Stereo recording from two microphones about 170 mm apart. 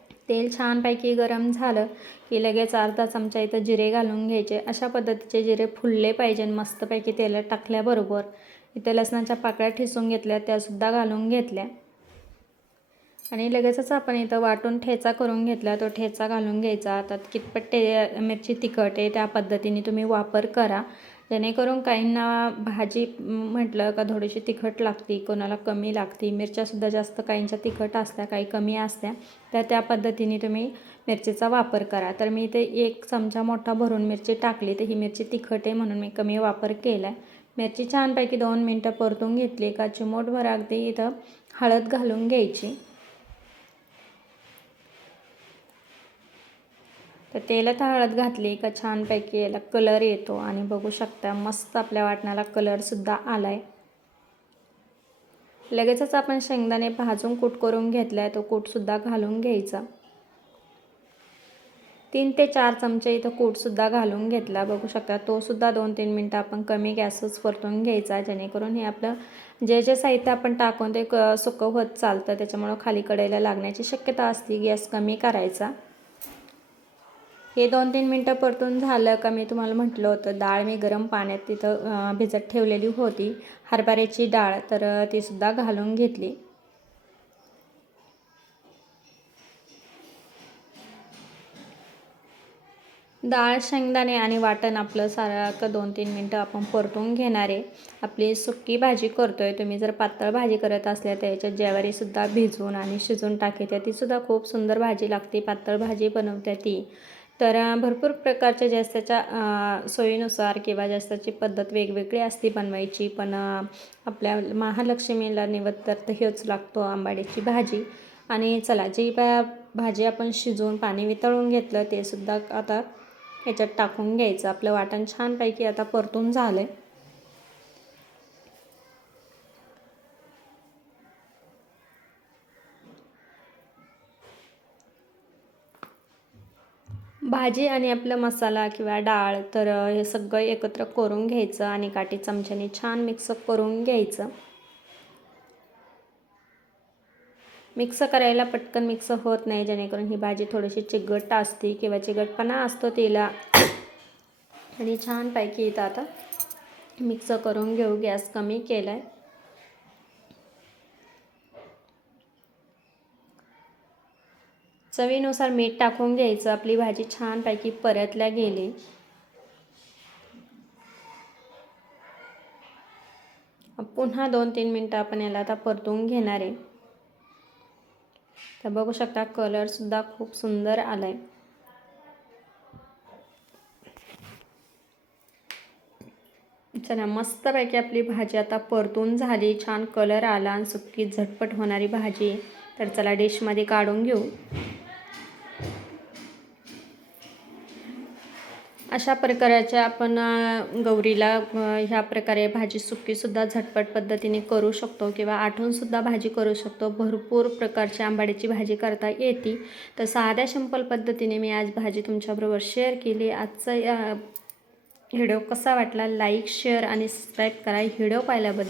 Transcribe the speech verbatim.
तेल छानपैकी गरम झालं की लगेच अर्धा चमचा इथं जिरे घालून घ्यायचे. अशा पद्धतीचे जिरे फुलले पाहिजे मस्तपैकी तेलात टाकल्याबरोबर. इथे लसणाच्या पाकळ्या ठिसून घेतल्या, त्यासुद्धा घालून घेतल्या आणि लगेचच आपण इथं वाटून ठेचा करून घेतला, तो ठेचा घालून घ्यायचा. आता कितपत ते मिरची तिखट आहे त्या पद्धतीने तुम्ही वापर करा, जेणेकरून काहींना भाजी म्हटलं का थोडीशी तिखट लागती, कोणाला कमी लागती. मिरच्यासुद्धा जास्त काहींच्या तिखट असत्या, काही कमी असत्या, तर त्या पद्धतीने तुम्ही मिरचीचा वापर करा. तर मी इथे एक चमचा मोठा भरून मिरची टाकली, तर ही मिरची तिखट आहे म्हणून मी कमी वापर केला आहे. मिरची छानपैकी दोन मिनटं परतून घेतली का चिमूटभर अगदी इथं हळद घालून घ्यायची. तर तेलात हळद घातली का छानपैकी याला कलर येतो आणि बघू शकता मस्त आपल्या वाटणाला कलरसुद्धा आला आहे. लगेचच आपण शेंगदाणे भाजून कूट करून घेतला आहे, तो कूटसुद्धा घालून घ्यायचा. तीन ते चार चमचे इथं कूटसुद्धा घालून घेतला. बघू शकता तोसुद्धा दोन तीन मिनटं आपण कमी गॅसच परतून घ्यायचा, जेणेकरून हे आपलं जे जे साहित्य आपण टाकून ते क सुकं होत चालतं, त्याच्यामुळं खाली कढईला लागण्याची शक्यता असते. गॅस कमी करायचा. हे दोन तीन मिनटं परतून झालं का मी तुम्हाला म्हटलं होतं डाळ मी गरम पाण्यात तिथं भिजत ठेवलेली होती, हरभऱ्याची डाळ, तर तीसुद्धा घालून घेतली. डाळ, शेंगदाणे आणि वाटण आपलं सारखं दोन तीन मिनटं आपण परतून घेणार आहे. आपली सुक्की भाजी करतो आहे. तुम्ही जर पातळ भाजी करत असल्या तर याच्यात ज्वारीसुद्धा भिजवून आणि शिजवून टाकायच्या, तीसुद्धा खूप सुंदर भाजी लागते. पातळ भाजी बनवते ती. तर भरपूर प्रकारच्या जास्तीच्या सोयीनुसार किंवा जास्तीची पद्धत वेगवेगळी असते बनवायची, पण आपल्या महालक्ष्मीला नैवेद्य हेच लागतो आंबाडीची भाजी. आणि चला जी भाजी आपण शिजवून पाणी वितळून घेतलं ते सुद्धा आता ह्याच्यात टाकून घ्यायचं. आपलं वाटण छानपैकी आता परतून झालं. भाजी आणि आपला मसाला किंवा डाळ तर हे सगळं एकत्र करून घ्यायचं आणि काठी चमच्याने छान मिक्स करून घ्यायचं. मिक्स करायला पटकन मिक्स होत नाही, जेणेकरून ही भाजी थोडीशी चिकट असते किंवा चिकटपणा असतो तिला. आणि छानपैकी इथं आता मिक्स करून घेऊ. गॅस कमी केला आहे. चवीनुसार मीठ टाकून घ्यायचं. आपली भाजी छानपैकी परतल्या गेली. पुन्हा दोन तीन मिनटं आपण याला आता परतून घेणार आहे. तर बघू शकता कलरसुद्धा खूप सुंदर आला आहे. चला मस्तपैकी आपली भाजी आता परतून झाली. छान कलर आला आणि सुक्की झटपट होणारी भाजी. तर चला डिशमध्ये काढून घेऊ. अशा प्रकारच्या आपण गौरीला ह्या प्रकारे भाजी सुक्कीसुद्धा झटपट पद्धतीने करू शकतो किंवा आठवूनसुद्धा भाजी करू शकतो. भरपूर प्रकारची आंबाडीची भाजी करता येते. तर साध्या सिंपल पद्धतीने मी आज भाजी तुमच्याबरोबर शेअर केली. आजचा व्हिडिओ कसा वाटला लाईक, शेअर आणि सबस्क्राईब करा. व्हिडिओ पाहिल्याबद्दल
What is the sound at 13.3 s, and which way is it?
A woman's voice, 10° right (ahead or behind).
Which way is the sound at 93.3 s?
5° right (ahead or behind).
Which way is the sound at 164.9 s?
5° right (ahead or behind).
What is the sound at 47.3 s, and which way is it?
A woman's voice, 15° right (ahead or behind).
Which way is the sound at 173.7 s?
5° right (ahead or behind).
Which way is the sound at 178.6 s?
10° right (ahead or behind).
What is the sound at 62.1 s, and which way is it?
A woman's voice, 15° right (ahead or behind).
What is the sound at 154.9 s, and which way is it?
A woman's voice, 10° right (ahead or behind).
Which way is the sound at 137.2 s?
10° right (ahead or behind).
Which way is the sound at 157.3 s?
5° right (ahead or behind).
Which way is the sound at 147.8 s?
10° right (ahead or behind).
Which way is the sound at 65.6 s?
10° right (ahead or behind).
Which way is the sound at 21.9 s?
10° right (ahead or behind).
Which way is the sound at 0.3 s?
10° right (ahead or behind).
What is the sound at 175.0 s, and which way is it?
A woman's voice, 10° right (ahead or behind).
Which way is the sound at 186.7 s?
10° right (ahead or behind).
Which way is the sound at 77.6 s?
15° right (ahead or behind).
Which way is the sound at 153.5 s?
10° right (ahead or behind).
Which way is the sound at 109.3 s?
10° right (ahead or behind).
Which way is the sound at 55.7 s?
10° right (ahead or behind).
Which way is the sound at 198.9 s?
5° right (ahead or behind).